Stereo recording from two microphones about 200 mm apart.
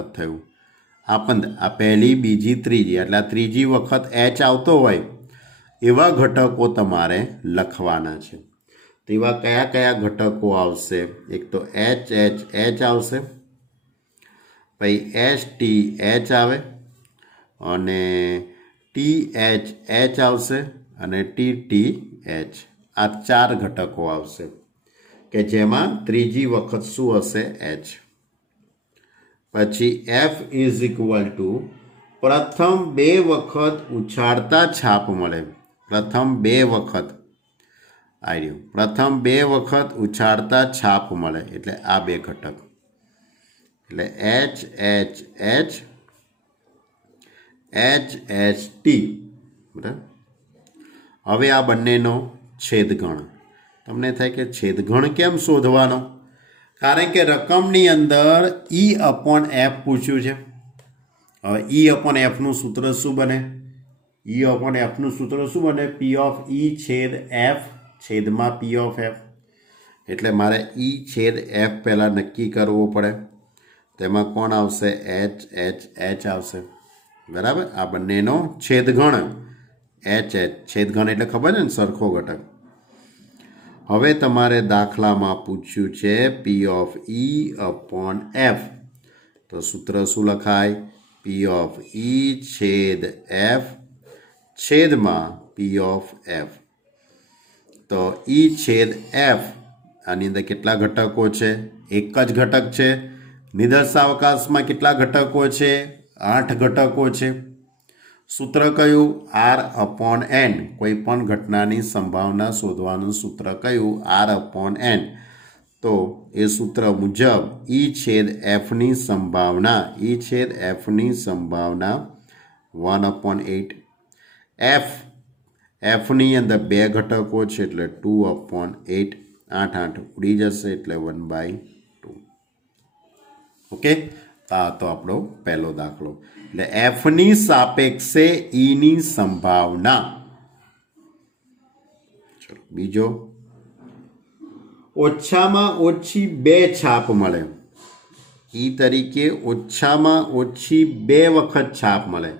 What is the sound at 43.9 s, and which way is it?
Speech, 50° right (ahead or behind).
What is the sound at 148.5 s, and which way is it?
Speech, 50° right (ahead or behind).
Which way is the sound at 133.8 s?
50° right (ahead or behind).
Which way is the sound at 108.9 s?
50° right (ahead or behind).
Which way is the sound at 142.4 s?
50° right (ahead or behind).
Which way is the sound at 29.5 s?
50° right (ahead or behind).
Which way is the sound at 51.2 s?
50° right (ahead or behind).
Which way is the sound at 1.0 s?
50° right (ahead or behind).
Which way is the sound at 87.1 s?
50° right (ahead or behind).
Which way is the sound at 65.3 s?
45° right (ahead or behind).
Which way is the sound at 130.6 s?
55° right (ahead or behind).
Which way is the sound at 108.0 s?
50° right (ahead or behind).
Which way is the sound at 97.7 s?
50° right (ahead or behind).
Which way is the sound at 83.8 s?
50° right (ahead or behind).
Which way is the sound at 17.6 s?
45° right (ahead or behind).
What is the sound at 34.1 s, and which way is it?
Speech, 45° right (ahead or behind).